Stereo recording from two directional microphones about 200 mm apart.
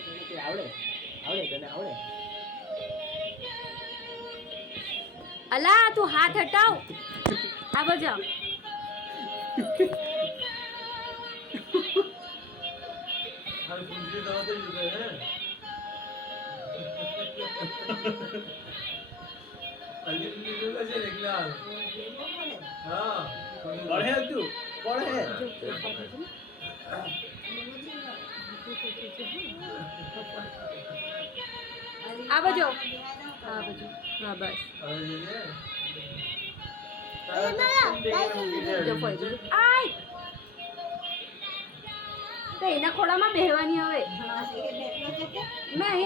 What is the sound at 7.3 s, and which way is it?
Chop, 20° right (ahead or behind).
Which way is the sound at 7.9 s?
10° right (ahead or behind).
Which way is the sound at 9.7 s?
5° right (ahead or behind).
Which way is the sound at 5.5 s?
20° right (ahead or behind).